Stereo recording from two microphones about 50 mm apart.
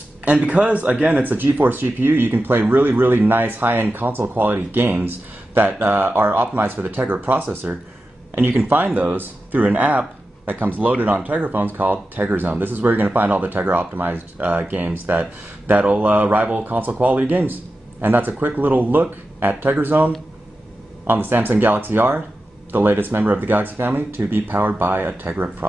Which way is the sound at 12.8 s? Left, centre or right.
Right.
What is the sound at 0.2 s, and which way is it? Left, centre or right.
Speech, right.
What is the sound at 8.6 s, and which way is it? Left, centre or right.
Speech, right.